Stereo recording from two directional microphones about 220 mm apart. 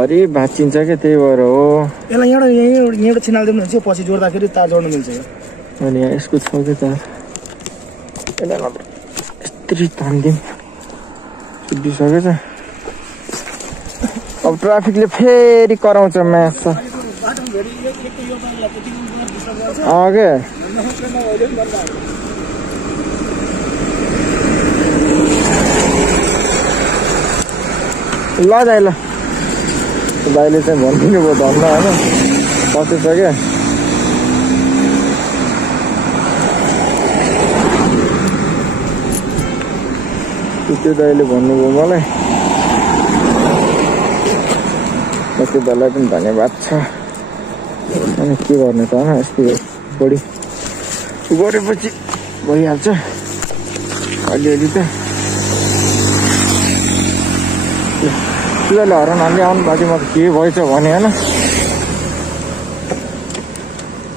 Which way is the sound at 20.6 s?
50° left (ahead or behind).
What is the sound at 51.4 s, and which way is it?
Speech, centre (ahead or behind).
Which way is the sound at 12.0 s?
Centre (ahead or behind).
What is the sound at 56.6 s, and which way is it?
Vehicle, 50° right (ahead or behind).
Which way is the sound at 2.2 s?
50° left (ahead or behind).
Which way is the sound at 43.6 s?
40° right (ahead or behind).